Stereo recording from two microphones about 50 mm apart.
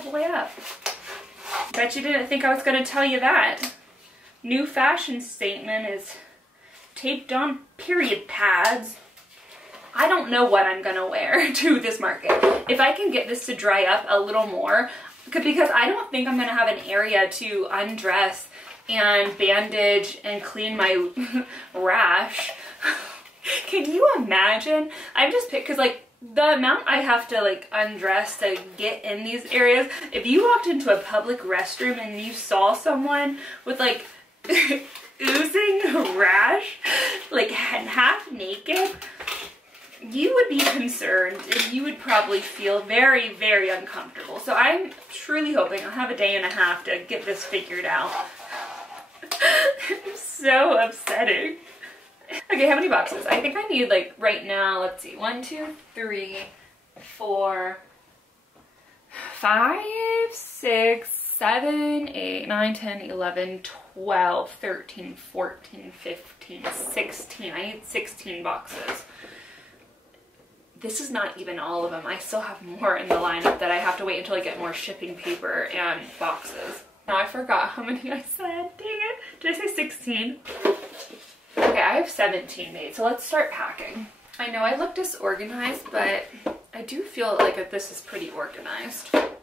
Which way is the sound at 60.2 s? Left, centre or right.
Left.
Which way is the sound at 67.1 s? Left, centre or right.
Centre.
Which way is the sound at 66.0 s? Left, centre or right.
Centre.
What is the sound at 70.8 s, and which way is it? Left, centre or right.
Speech, centre.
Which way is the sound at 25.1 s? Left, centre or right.
Centre.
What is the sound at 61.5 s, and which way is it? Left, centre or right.
A woman's voice, centre.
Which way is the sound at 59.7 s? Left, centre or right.
Left.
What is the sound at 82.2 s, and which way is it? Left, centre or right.
Speech, right.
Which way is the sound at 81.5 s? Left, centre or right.
Centre.